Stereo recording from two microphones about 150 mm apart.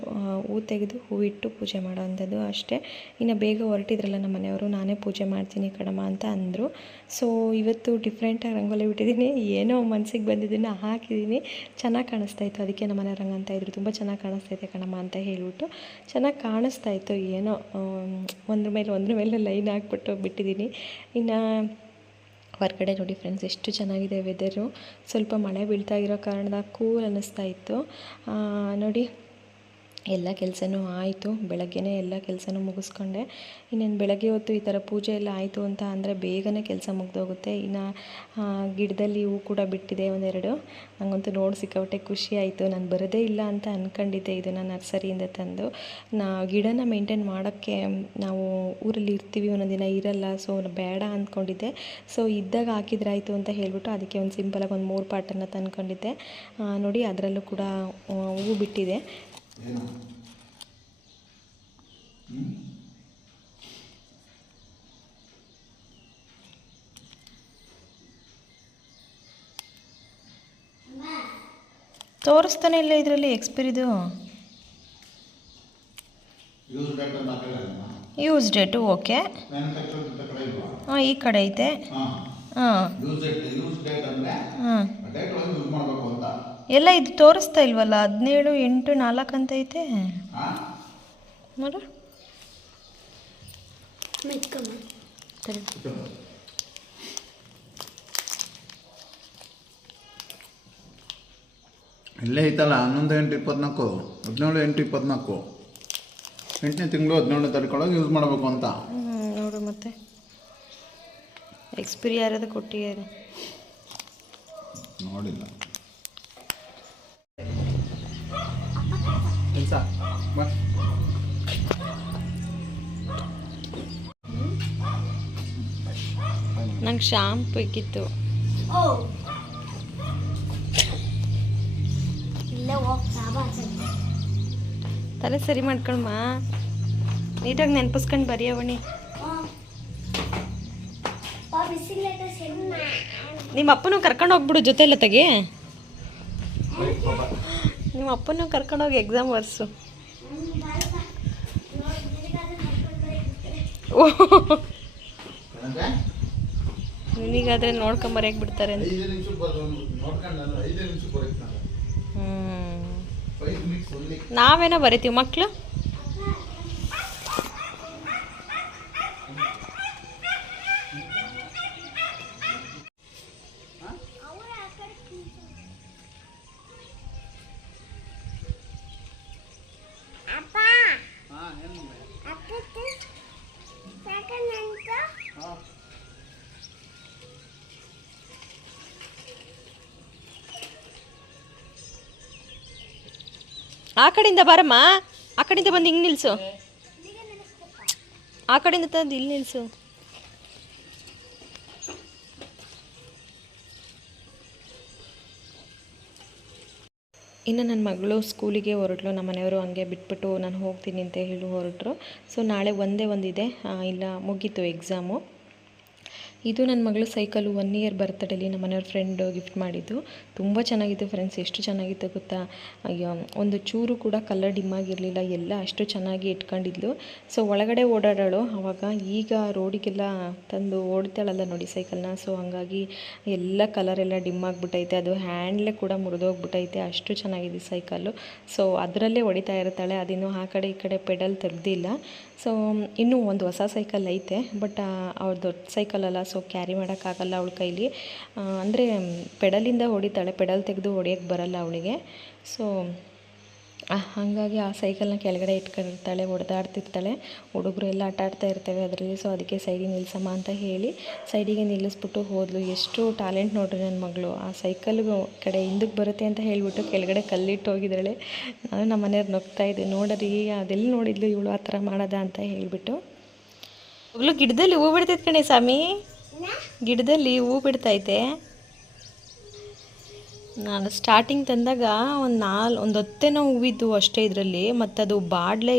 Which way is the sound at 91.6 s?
Centre (ahead or behind).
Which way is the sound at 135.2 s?
5° right (ahead or behind).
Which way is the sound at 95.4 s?
25° right (ahead or behind).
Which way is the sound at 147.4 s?
30° right (ahead or behind).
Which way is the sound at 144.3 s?
45° right (ahead or behind).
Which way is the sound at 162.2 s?
10° right (ahead or behind).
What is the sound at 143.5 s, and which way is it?
Speech, 15° right (ahead or behind).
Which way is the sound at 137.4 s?
Centre (ahead or behind).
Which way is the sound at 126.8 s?
10° right (ahead or behind).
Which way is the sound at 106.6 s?
5° right (ahead or behind).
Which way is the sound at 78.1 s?
Centre (ahead or behind).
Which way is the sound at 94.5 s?
90° right.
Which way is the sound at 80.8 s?
Centre (ahead or behind).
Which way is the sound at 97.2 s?
35° right (ahead or behind).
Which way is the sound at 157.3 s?
10° right (ahead or behind).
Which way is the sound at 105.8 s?
20° right (ahead or behind).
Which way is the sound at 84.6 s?
Centre (ahead or behind).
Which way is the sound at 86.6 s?
Centre (ahead or behind).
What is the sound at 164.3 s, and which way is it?
Speech, 10° right (ahead or behind).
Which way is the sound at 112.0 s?
5° left (ahead or behind).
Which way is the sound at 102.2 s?
15° right (ahead or behind).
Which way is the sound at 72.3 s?
5° right (ahead or behind).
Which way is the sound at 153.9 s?
10° right (ahead or behind).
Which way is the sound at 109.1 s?
5° left (ahead or behind).